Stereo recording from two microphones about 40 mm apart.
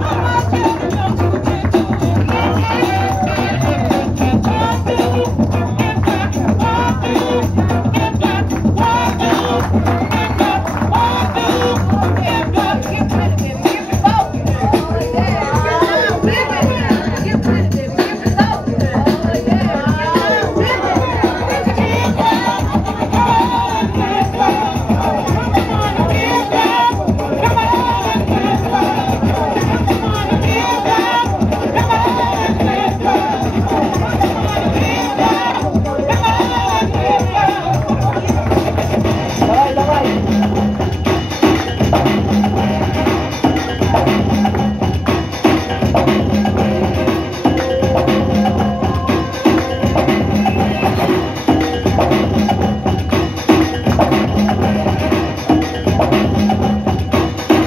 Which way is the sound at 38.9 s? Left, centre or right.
Centre.